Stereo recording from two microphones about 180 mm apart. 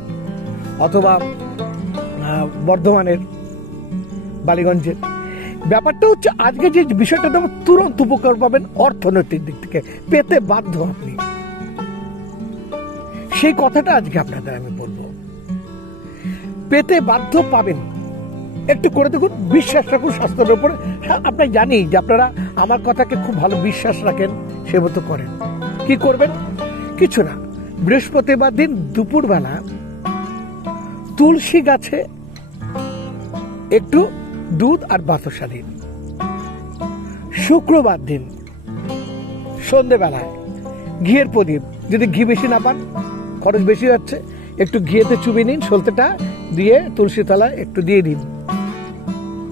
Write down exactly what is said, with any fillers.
অথবা বর্ধমানের বালিগঞ্জের। ব্যাপারটা হচ্ছে আজকে যে বিষয়টা দেবো তুরন্ত উপকার পাবেন অর্থনৈতিক দিক থেকে, পেতে বাধ্য আপনি। সেই কথাটা আজকে আপনাদের আমি বলবো, পেতে বাধ্য পাবেন। একটু করে দেখুন, বিশ্বাস রাখুন স্বাস্থ্যের উপরে। আপনি জানি যে আপনারা আমার কথাকে খুব ভালো বিশ্বাস রাখেন, সে মতো করেন। কি করবেন? কিছু না, বৃহস্পতিবার দিন দুপুর বেলা তুলসী গাছে একটু দুধ আর বাতাসা দিন। শুক্রবার দিন সন্ধ্যেবেলায় ঘিয়ের প্রদীপ, যদি ঘি বেশি না পান, খরচ বেশি হচ্ছে, একটু ঘিয়েতে চুবিয়ে নিন, সলতেটা দিয়ে তুলসী তলায় একটু দিয়ে দিন।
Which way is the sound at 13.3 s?
50° left (ahead or behind).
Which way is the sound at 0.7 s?
60° left (ahead or behind).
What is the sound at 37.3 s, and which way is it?
Speech, 50° left (ahead or behind).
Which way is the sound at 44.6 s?
40° left (ahead or behind).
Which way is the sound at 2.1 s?
50° left (ahead or behind).